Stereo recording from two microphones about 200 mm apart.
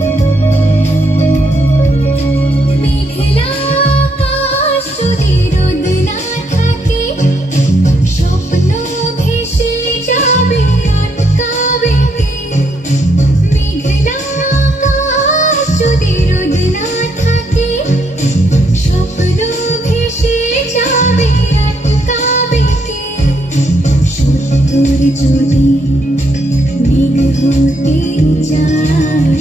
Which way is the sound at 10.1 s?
35° left (ahead or behind).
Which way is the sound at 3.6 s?
30° left (ahead or behind).